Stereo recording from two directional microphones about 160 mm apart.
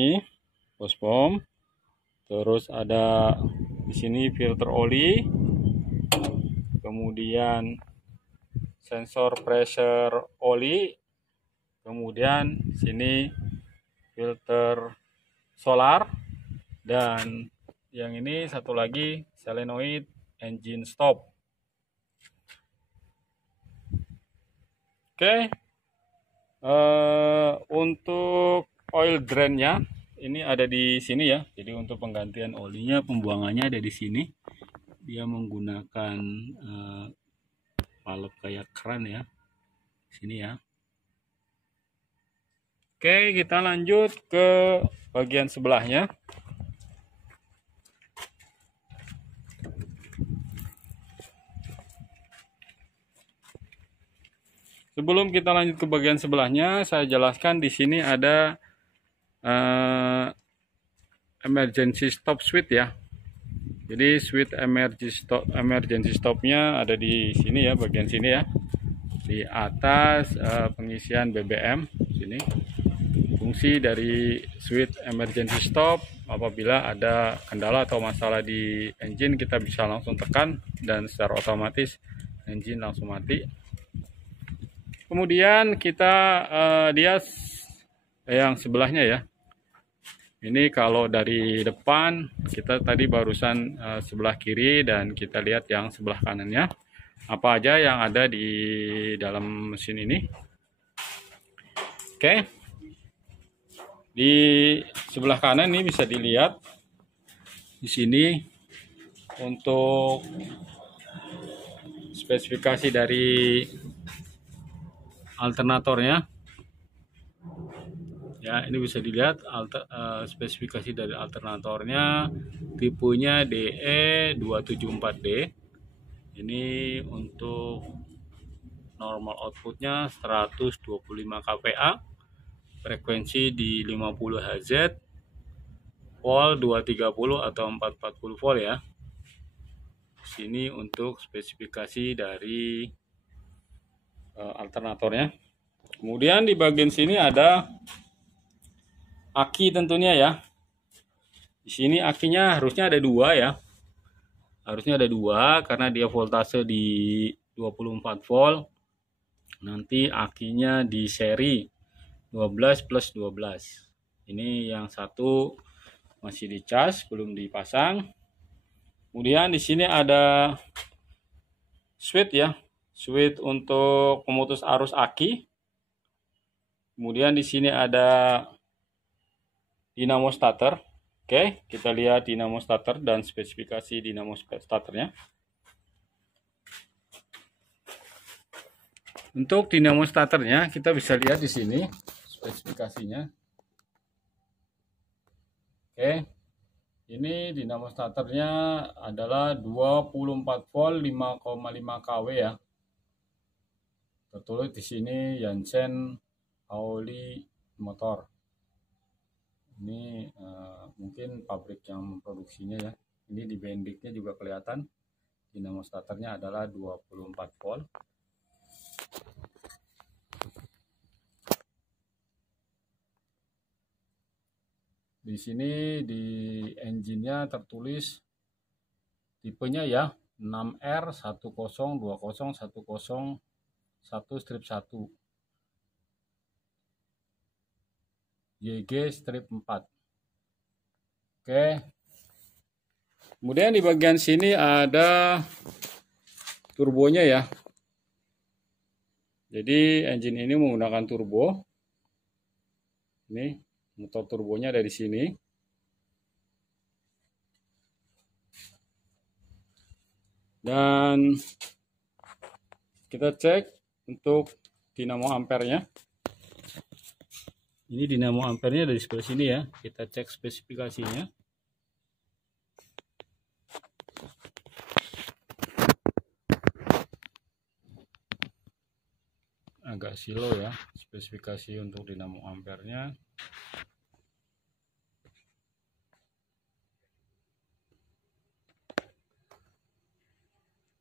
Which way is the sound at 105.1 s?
Centre (ahead or behind).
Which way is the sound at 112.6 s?
Centre (ahead or behind).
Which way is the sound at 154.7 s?
10° left (ahead or behind).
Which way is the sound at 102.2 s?
20° left (ahead or behind).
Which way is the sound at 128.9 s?
Centre (ahead or behind).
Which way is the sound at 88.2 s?
15° left (ahead or behind).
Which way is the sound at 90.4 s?
20° left (ahead or behind).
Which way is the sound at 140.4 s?
5° left (ahead or behind).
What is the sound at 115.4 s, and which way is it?
Speech, centre (ahead or behind).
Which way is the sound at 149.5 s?
Centre (ahead or behind).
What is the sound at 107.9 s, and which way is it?
Speech, 15° left (ahead or behind).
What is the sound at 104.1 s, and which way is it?
Speech, 20° left (ahead or behind).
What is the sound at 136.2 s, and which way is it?
Speech, centre (ahead or behind).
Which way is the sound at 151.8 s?
5° left (ahead or behind).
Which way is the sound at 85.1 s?
10° left (ahead or behind).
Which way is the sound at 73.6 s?
15° left (ahead or behind).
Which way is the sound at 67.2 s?
15° left (ahead or behind).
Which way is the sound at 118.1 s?
Centre (ahead or behind).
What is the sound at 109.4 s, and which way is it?
Speech, centre (ahead or behind).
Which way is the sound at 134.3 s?
Centre (ahead or behind).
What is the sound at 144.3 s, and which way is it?
Speech, centre (ahead or behind).